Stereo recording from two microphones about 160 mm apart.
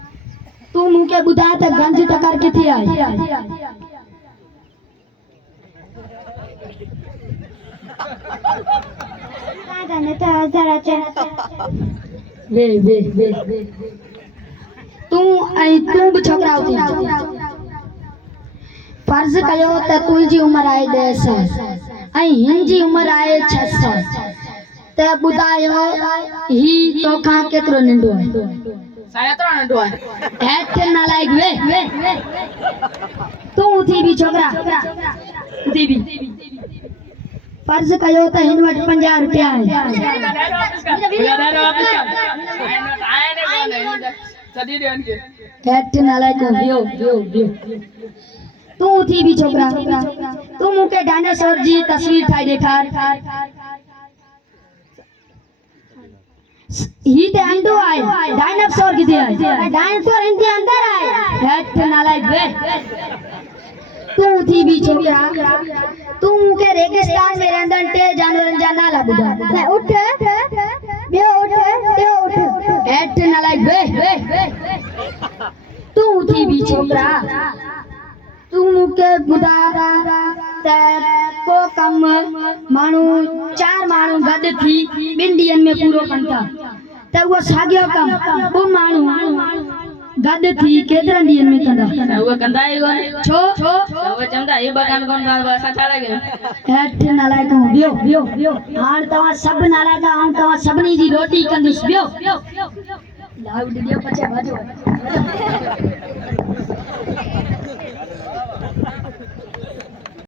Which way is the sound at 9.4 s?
45° right (ahead or behind).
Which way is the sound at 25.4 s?
55° left (ahead or behind).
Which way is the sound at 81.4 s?
45° right (ahead or behind).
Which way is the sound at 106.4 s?
45° right (ahead or behind).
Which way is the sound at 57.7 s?
45° left (ahead or behind).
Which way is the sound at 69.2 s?
55° right (ahead or behind).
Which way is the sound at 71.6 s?
55° right (ahead or behind).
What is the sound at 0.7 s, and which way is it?
Speech, 45° right (ahead or behind).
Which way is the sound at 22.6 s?
45° right (ahead or behind).